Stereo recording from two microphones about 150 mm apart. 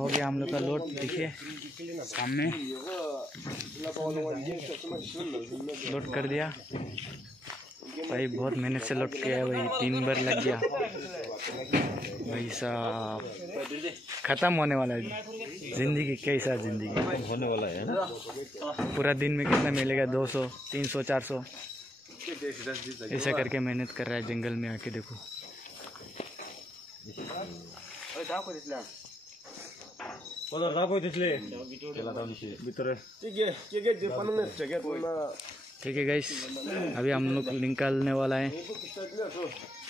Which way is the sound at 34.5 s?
5° left (ahead or behind).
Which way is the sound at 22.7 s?
5° right (ahead or behind).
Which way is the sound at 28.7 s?
15° right (ahead or behind).